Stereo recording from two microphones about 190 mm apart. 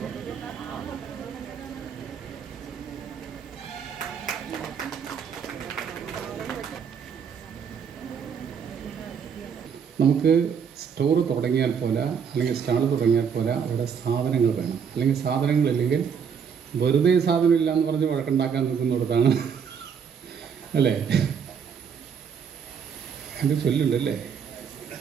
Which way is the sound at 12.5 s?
60° right (ahead or behind).